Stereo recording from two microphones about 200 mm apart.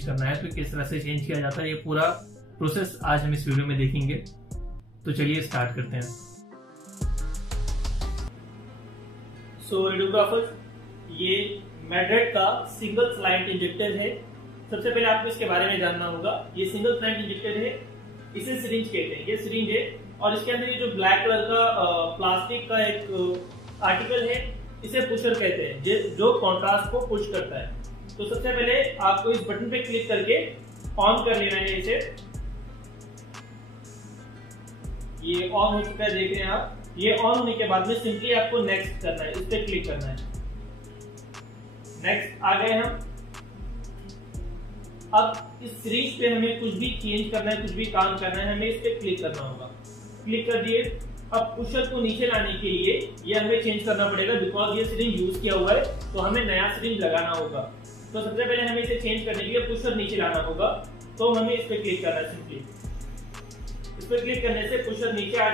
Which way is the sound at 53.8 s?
15° right (ahead or behind).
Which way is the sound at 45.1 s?
Centre (ahead or behind).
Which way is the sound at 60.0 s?
Centre (ahead or behind).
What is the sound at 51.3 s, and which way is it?
Speech, centre (ahead or behind).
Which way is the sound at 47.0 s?
Centre (ahead or behind).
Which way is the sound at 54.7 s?
Centre (ahead or behind).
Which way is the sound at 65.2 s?
Centre (ahead or behind).